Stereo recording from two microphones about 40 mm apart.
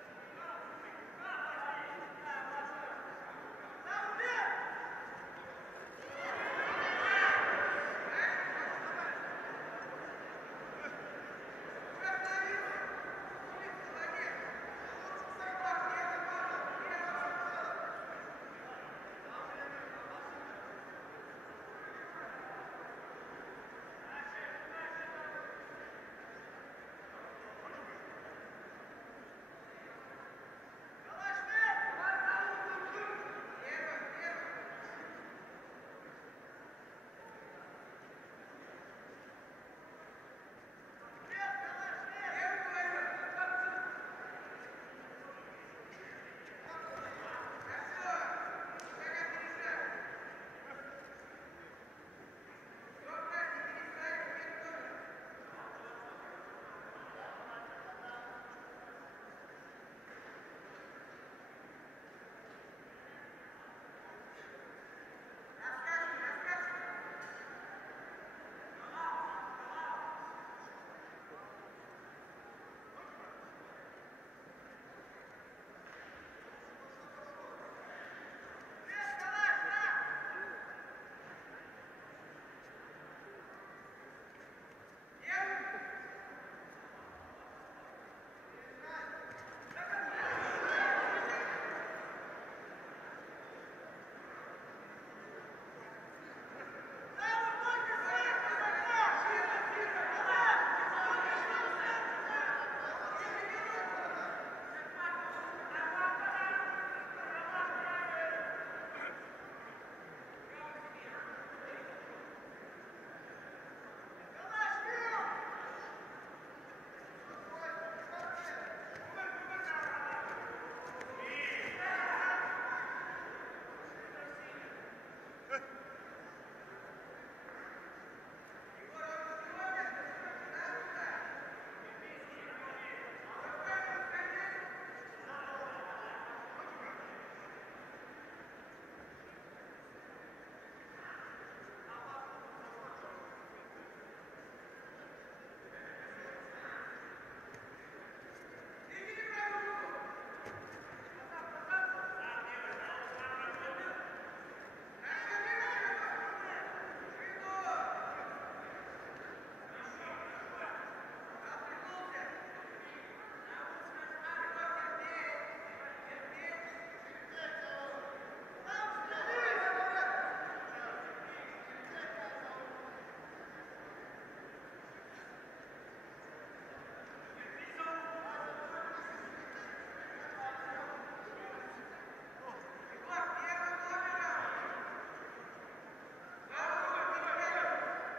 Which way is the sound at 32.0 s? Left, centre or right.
Centre.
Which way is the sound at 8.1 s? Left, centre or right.
Centre.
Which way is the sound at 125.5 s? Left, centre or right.
Centre.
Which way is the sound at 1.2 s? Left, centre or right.
Centre.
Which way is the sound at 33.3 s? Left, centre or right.
Centre.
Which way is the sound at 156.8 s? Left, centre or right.
Centre.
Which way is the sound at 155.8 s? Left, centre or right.
Centre.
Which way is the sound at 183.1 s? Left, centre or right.
Centre.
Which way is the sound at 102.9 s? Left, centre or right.
Centre.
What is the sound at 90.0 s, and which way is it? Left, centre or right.
Fowl, centre.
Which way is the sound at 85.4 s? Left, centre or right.
Centre.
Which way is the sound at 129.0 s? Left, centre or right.
Centre.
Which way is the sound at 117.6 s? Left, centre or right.
Centre.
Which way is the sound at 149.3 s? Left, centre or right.
Centre.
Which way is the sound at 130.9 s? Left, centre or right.
Centre.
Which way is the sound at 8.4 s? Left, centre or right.
Centre.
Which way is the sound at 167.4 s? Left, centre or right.
Centre.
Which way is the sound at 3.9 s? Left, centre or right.
Centre.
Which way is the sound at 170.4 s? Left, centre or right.
Centre.